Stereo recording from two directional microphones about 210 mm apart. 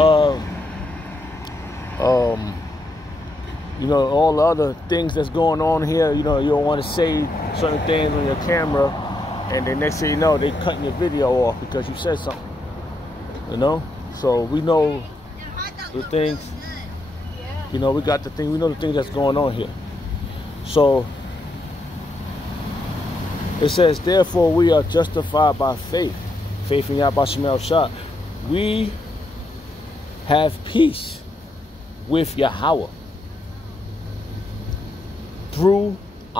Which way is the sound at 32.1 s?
25° left (ahead or behind).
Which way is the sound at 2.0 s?
15° left (ahead or behind).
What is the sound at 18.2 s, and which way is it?
Speech, 20° left (ahead or behind).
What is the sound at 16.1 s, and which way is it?
Speech, 30° left (ahead or behind).